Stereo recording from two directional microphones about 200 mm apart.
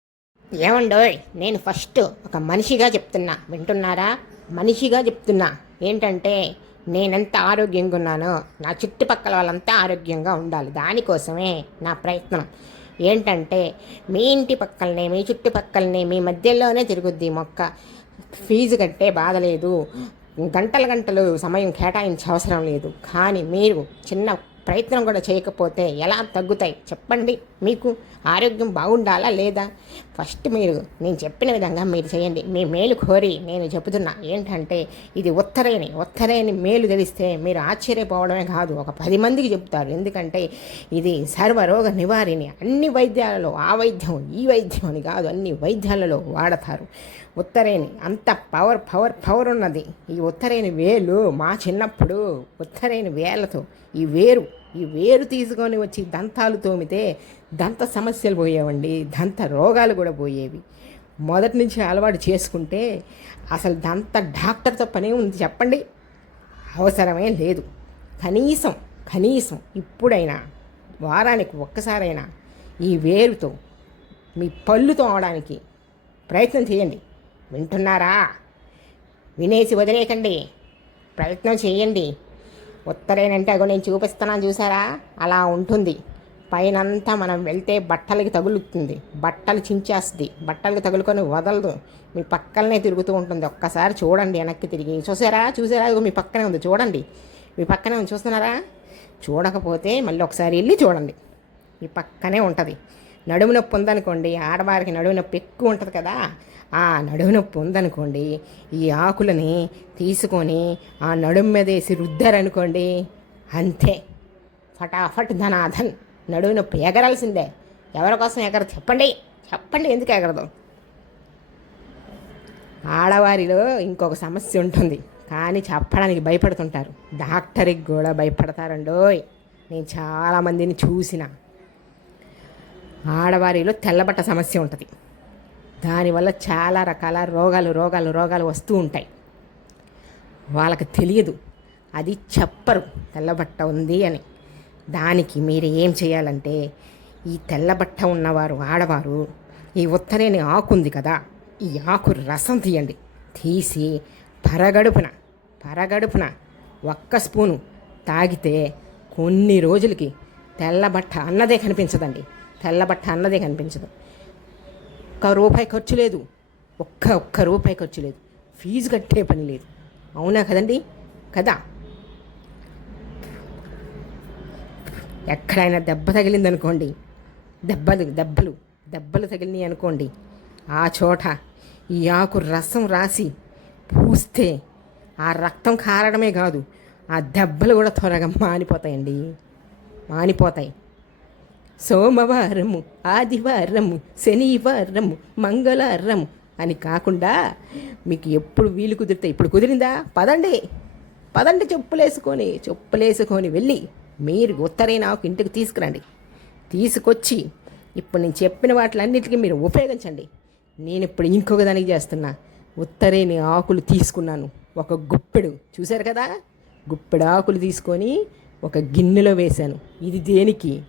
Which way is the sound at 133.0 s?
45° left (ahead or behind).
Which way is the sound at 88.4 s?
25° left (ahead or behind).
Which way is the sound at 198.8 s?
40° left (ahead or behind).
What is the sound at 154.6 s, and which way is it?
A woman's voice, 45° left (ahead or behind).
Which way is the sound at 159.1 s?
35° left (ahead or behind).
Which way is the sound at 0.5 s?
35° left (ahead or behind).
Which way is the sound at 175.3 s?
50° left (ahead or behind).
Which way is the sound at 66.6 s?
35° left (ahead or behind).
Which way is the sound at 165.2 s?
35° left (ahead or behind).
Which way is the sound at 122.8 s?
40° left (ahead or behind).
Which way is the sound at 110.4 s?
45° left (ahead or behind).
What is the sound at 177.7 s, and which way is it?
A woman's voice, 45° left (ahead or behind).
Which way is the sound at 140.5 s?
40° left (ahead or behind).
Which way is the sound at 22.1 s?
25° left (ahead or behind).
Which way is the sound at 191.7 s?
40° left (ahead or behind).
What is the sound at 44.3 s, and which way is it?
A woman's voice, 30° left (ahead or behind).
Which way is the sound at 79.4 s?
30° left (ahead or behind).